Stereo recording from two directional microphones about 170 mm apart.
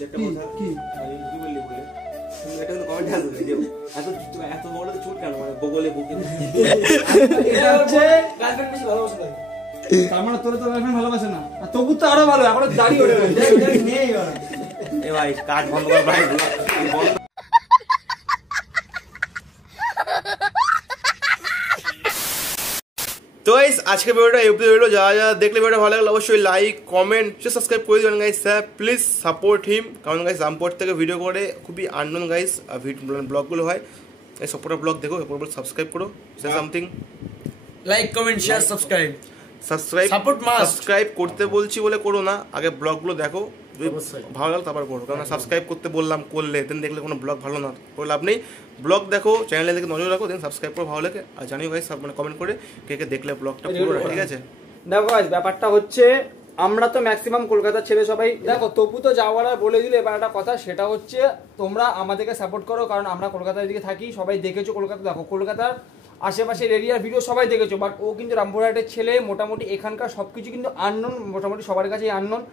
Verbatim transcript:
একটা কথা কি কি বললি বলে তুমি এটা হলো কমেন্ট আসবে যে এত এত বড় চুল কেন মানে বগলে বুকে এটা হচ্ছে গার্লফ্রেন্ড বেশি ভালোবাসে তাই তার মানে তোরে তো গার্লফ্রেন্ড ভালোবাসে না আর তবু তো আরো ভালো এখন দাড়ি ওঠে দেখ নেই ওরা এ ভাই কাজ বন্ধ কর ভাই তো গাইস আজকে ভিডিওটা এই অবধি হলো যারা যারা দেখলে ভিডিওটা ভালো লাগলে অবশ্যই লাইক কমেন্ট সাবস্ক্রাইব করে দিবেন guys sir please support him কারণ গাইস রামপুর থেকে ভিডিও করে খুবই আননোন গাইস ব্লগগুলো হয় এই সবটা ব্লগ দেখো এরপর সাবস্ক্রাইব করো say something like comment share subscribe subscribe support must subscribe করতে বলছি বলে করো না আগে ব্লগগুলো দেখো ভালো লাগলে তারপর করো কারণ সাবস্ক্রাইব করতে বললাম করলে দেন দেখলে কোনো ব্লগ ভালো না করে লাভ নেই ব্লগ দেখো চ্যানেলে দেখে নজর রাখো দেন সাবস্ক্রাইব করো ভালো লাগে আর জানিও গাইস মানে কমেন্ট করে কে কে দেখলে ব্লগটা পুরো ঠিক আছে দেখো গাইস ব্যাপারটা হচ্ছে আমরা তো ম্যাক্সিমাম কলকাতার ছেলে সবাই দেখো তপু তো যাওয়ার আর বলে দিল এবার একটা কথা সেটা হচ্ছে তোমরা আমাদেরকে সাপোর্ট করো কারণ আমরা কলকাতার দিকে থাকি সবাই দেখেছো কলকাতা দেখো কলকাতার আশেপাশের এরিয়ার ভিডিও সবাই দেখেছো বাট ও কিন্তু রামপুরহাটের ছেলে মোটামুটি এখানকার সবকিছু কিন্তু আননোন মোটামুটি সবার কাছেই আননোন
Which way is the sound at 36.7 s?
Centre (ahead or behind).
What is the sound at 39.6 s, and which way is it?
Speech, centre (ahead or behind).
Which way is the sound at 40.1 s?
25° left (ahead or behind).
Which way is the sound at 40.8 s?
Centre (ahead or behind).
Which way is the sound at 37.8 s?
25° left (ahead or behind).